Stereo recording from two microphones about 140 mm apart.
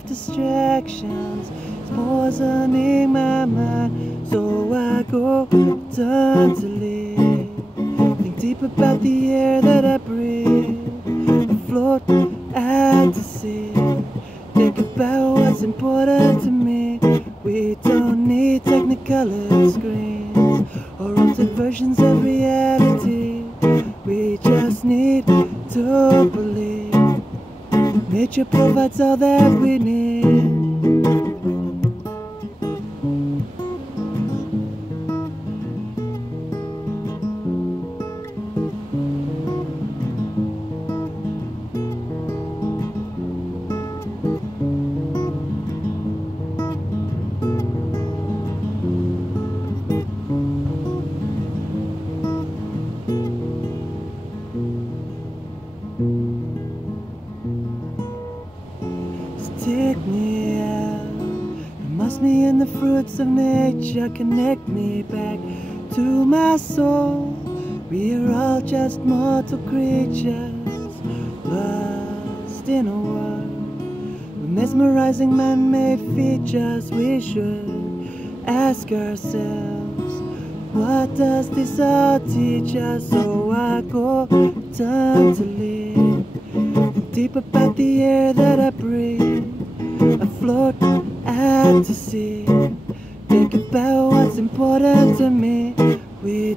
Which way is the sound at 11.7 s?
10° left (ahead or behind).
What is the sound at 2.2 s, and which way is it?
Music, 10° left (ahead or behind).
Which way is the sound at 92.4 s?
25° left (ahead or behind).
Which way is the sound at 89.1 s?
25° left (ahead or behind).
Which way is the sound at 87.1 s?
10° left (ahead or behind).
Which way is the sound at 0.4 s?
5° left (ahead or behind).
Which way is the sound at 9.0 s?
10° left (ahead or behind).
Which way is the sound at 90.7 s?
25° left (ahead or behind).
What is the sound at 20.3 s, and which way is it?
Guitar, 25° left (ahead or behind).